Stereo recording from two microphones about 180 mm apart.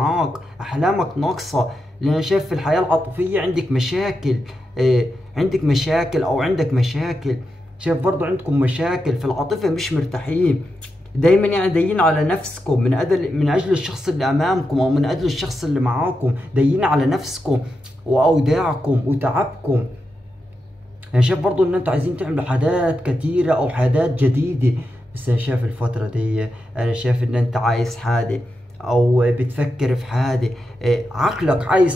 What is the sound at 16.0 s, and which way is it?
Speech, 10° right (ahead or behind).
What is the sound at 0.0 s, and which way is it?
Speech, 5° right (ahead or behind).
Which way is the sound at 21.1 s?
5° right (ahead or behind).